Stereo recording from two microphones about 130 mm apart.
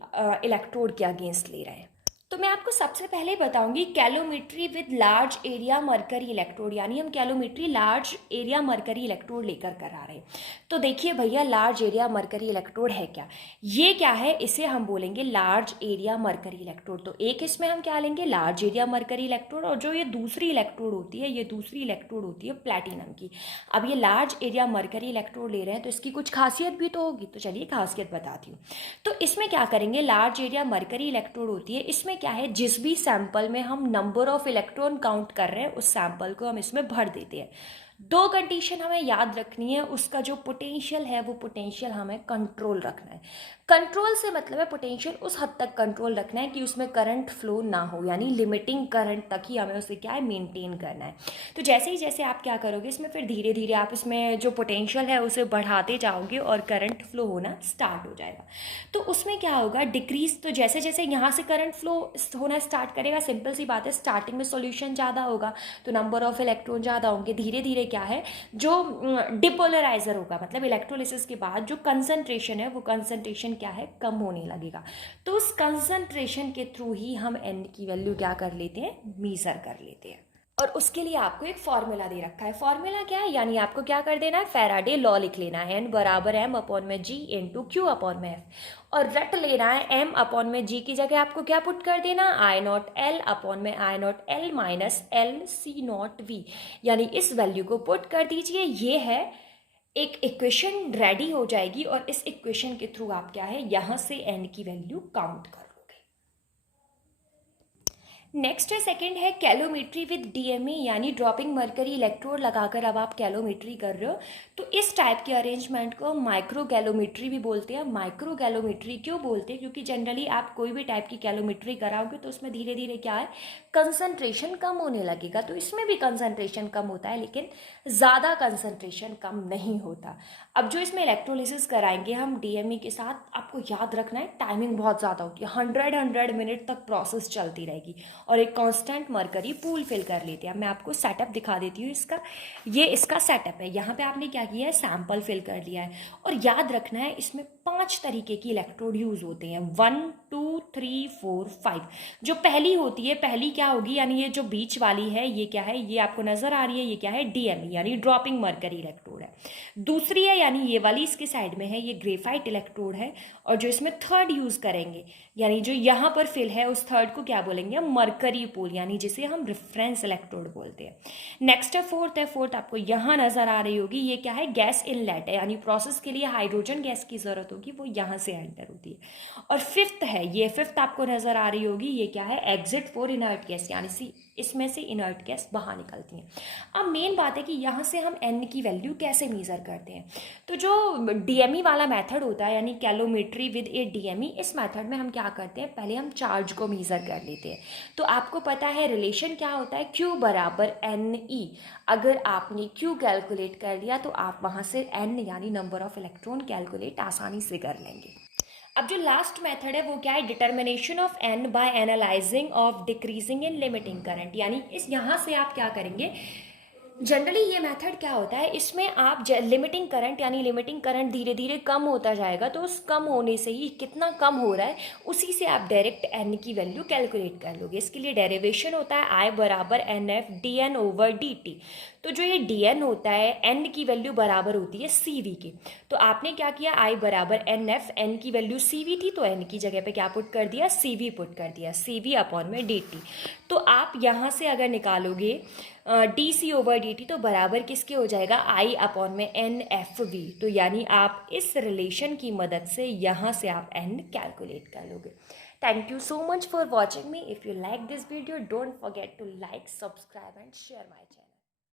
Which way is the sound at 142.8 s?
55° right (ahead or behind).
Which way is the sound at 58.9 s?
70° right (ahead or behind).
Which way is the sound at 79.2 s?
70° right (ahead or behind).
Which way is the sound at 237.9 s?
55° right (ahead or behind).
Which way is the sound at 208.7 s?
65° right (ahead or behind).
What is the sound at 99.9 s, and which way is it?
A woman's voice, 55° right (ahead or behind).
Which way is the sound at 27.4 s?
45° right (ahead or behind).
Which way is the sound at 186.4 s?
55° right (ahead or behind).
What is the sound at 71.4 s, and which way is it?
A woman's voice, 50° right (ahead or behind).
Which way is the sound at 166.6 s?
60° right (ahead or behind).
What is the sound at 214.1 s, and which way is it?
A woman's voice, 60° right (ahead or behind).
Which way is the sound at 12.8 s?
50° right (ahead or behind).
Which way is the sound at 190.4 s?
55° right (ahead or behind).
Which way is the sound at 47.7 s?
30° right (ahead or behind).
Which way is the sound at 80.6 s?
50° right (ahead or behind).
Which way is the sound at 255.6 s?
20° right (ahead or behind).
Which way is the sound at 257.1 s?
55° right (ahead or behind).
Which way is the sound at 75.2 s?
65° right (ahead or behind).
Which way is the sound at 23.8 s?
55° right (ahead or behind).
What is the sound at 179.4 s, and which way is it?
A woman's voice, 65° right (ahead or behind).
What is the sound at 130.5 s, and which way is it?
A woman's voice, 50° right (ahead or behind).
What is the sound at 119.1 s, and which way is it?
A woman's voice, 50° right (ahead or behind).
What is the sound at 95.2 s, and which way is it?
A woman's voice, 45° right (ahead or behind).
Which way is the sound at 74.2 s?
35° right (ahead or behind).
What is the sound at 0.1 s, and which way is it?
A woman's voice, 55° right (ahead or behind).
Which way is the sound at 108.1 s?
50° right (ahead or behind).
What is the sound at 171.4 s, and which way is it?
A woman's voice, 60° right (ahead or behind).